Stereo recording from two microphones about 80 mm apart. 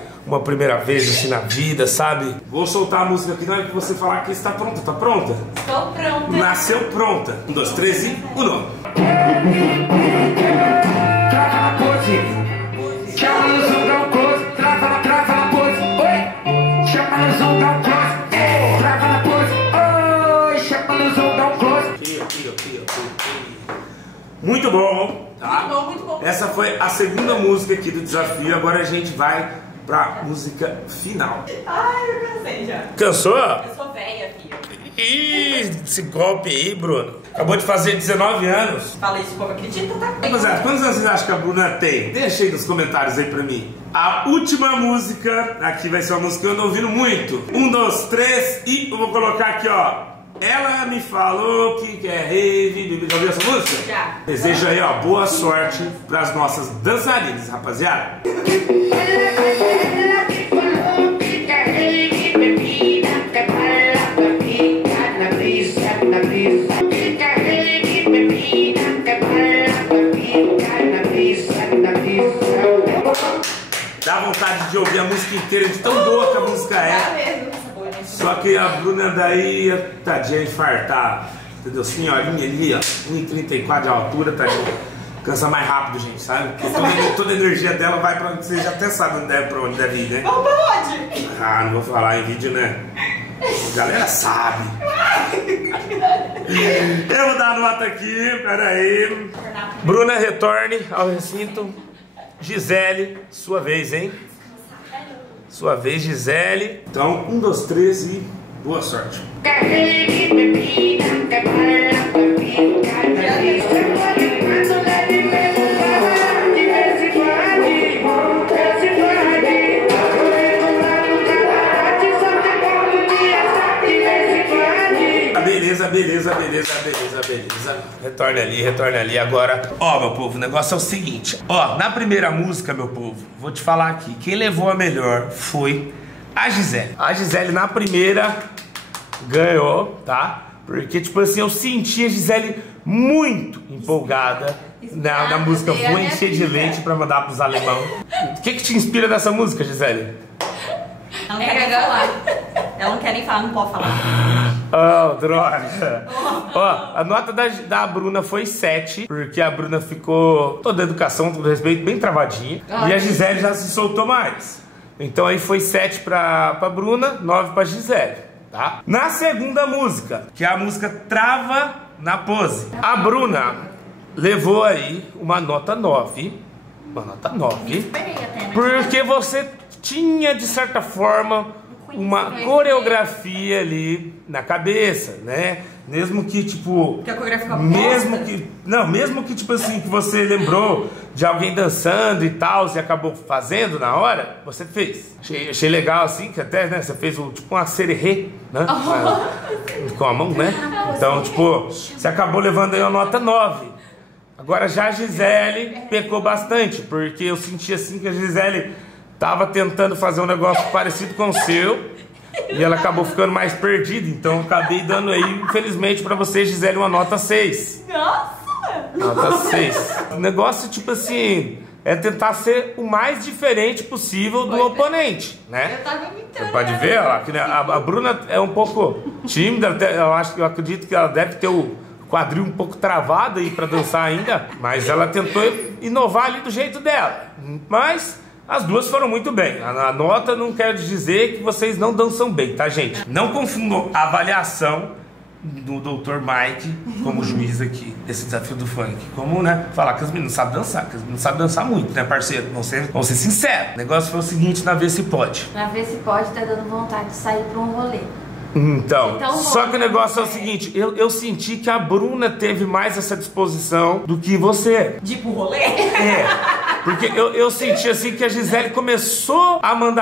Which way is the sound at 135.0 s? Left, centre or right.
Centre.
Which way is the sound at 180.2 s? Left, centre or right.
Left.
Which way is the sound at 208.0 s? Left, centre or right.
Left.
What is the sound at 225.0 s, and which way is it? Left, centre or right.
A man's voice, centre.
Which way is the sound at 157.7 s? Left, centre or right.
Left.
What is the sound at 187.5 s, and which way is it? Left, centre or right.
A man's voice, left.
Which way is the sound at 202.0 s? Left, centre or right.
Left.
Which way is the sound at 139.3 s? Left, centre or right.
Centre.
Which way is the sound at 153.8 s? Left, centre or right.
Centre.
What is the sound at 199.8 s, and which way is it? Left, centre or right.
Speech, centre.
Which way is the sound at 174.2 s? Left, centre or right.
Centre.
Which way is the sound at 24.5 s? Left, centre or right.
Left.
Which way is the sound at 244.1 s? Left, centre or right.
Centre.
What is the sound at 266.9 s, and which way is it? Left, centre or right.
Speech, centre.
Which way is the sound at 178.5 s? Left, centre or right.
Centre.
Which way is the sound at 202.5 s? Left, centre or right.
Left.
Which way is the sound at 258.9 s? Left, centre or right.
Right.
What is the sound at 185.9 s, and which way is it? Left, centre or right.
A man's voice, left.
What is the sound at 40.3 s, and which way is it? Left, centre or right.
Speech, left.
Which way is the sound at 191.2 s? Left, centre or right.
Left.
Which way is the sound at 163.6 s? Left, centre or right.
Left.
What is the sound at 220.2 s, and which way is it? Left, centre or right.
A woman's voice, centre.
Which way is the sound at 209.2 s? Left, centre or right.
Centre.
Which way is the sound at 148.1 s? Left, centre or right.
Centre.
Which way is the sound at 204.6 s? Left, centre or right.
Centre.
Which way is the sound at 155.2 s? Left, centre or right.
Left.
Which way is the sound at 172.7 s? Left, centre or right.
Right.